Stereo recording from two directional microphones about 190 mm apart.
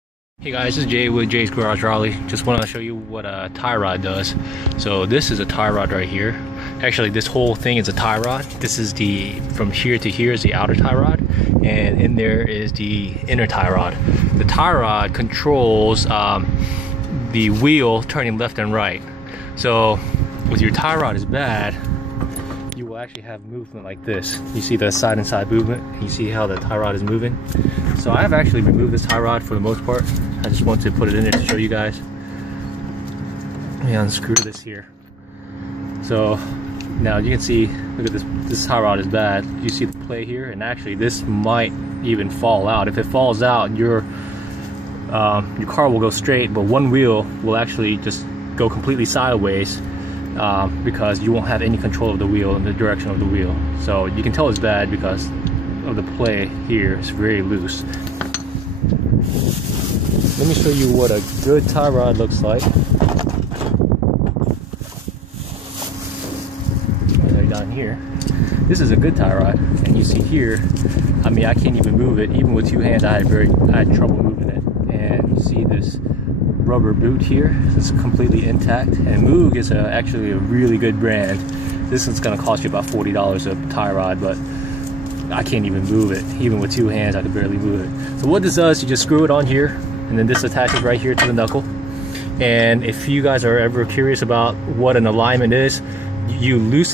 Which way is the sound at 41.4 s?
5° right (ahead or behind).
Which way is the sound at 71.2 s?
10° right (ahead or behind).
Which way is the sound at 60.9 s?
15° right (ahead or behind).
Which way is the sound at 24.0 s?
5° left (ahead or behind).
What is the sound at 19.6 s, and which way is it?
Mechanisms, 10° right (ahead or behind).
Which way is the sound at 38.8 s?
10° right (ahead or behind).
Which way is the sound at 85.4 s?
10° right (ahead or behind).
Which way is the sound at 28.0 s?
10° right (ahead or behind).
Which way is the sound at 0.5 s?
5° right (ahead or behind).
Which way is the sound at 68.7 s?
10° right (ahead or behind).